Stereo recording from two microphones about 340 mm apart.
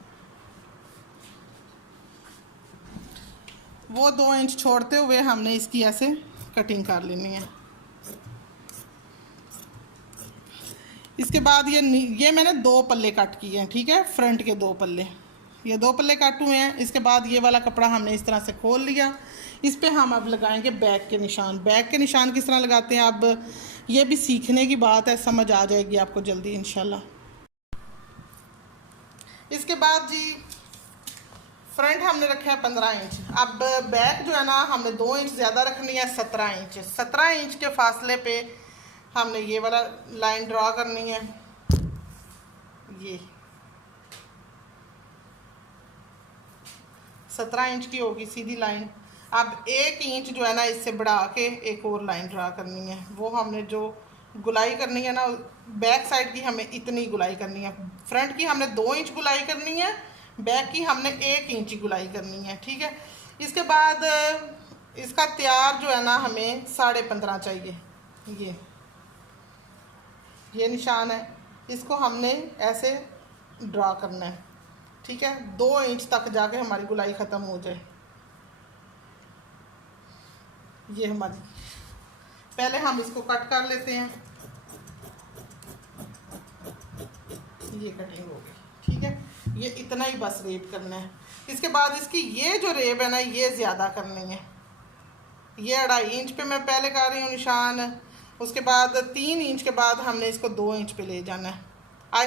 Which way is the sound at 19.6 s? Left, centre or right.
Right.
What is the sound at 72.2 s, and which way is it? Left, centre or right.
Speech, centre.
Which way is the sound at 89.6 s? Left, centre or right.
Centre.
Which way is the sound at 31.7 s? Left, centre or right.
Right.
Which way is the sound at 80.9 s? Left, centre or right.
Centre.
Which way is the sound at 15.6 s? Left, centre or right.
Right.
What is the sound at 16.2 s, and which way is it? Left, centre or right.
Speech, right.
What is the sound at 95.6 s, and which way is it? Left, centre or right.
A woman's voice, centre.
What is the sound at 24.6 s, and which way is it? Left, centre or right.
A woman's voice, right.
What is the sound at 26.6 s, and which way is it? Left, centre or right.
A woman's voice, right.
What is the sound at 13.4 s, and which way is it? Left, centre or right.
A woman's voice, right.